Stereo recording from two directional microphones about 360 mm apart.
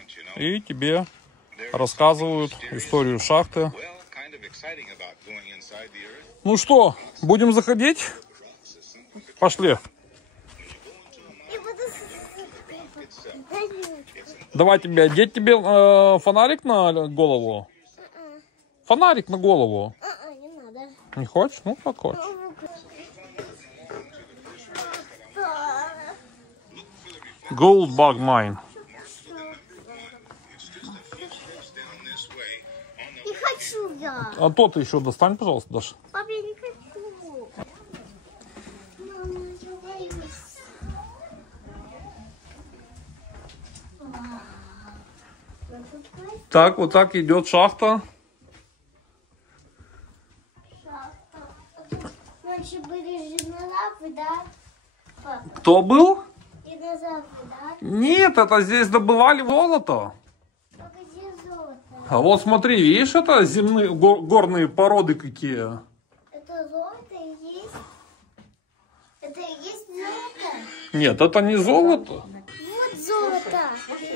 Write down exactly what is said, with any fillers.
И тебе рассказывают историю шахты. Ну что, будем заходить? Пошли. Давай тебе одеть тебе э, фонарик на голову. Фонарик на голову. Не надо. Не хочешь? Ну, как хочешь. Gold bug mine. Не хочу я. А то ты еще достань, пожалуйста, Даша. Пап, я не хочу. Мама, я боюсь. Так, вот так идет шахта. Шахта. Раньше были динозавры, да? Папа. Кто был? Динозавры, да? Нет, это здесь добывали золото. А где золото? А вот смотри, видишь, это земные гор, горные породы какие. Это золото и есть? Это и есть золото? Нет, это не золото. Вот золото.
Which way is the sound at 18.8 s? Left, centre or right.
Centre.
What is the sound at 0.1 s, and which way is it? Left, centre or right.
Speech, centre.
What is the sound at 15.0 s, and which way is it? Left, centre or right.
Speech, left.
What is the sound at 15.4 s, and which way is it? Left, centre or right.
Speech, centre.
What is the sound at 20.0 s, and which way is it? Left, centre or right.
Babbling, centre.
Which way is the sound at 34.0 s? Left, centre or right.
Centre.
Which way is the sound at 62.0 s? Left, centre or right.
Centre.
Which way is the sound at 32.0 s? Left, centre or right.
Left.